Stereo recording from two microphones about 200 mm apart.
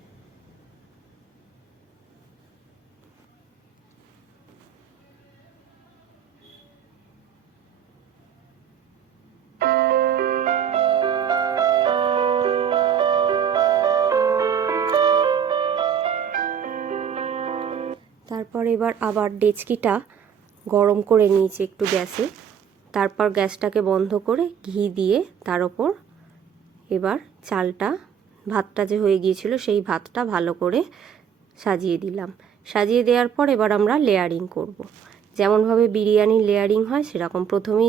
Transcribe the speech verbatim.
তারপর এবার আবার ডেচকিটা গরম করে নিয়েছি একটু গ্যাসে, তারপর গ্যাসটাকে বন্ধ করে ঘি দিয়ে তার ওপর এবার চালটা, ভাতটা যে হয়ে গিয়েছিল সেই ভাতটা ভালো করে সাজিয়ে দিলাম। সাজিয়ে দেওয়ার পর এবার আমরা লেয়ারিং করব। যেমনভাবে বিরিয়ানি লেয়ারিং হয় সেরকম প্রথমেই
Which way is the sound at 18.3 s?
15° right (ahead or behind).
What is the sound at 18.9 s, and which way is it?
A woman's voice, 10° right (ahead or behind).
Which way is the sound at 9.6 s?
50° right (ahead or behind).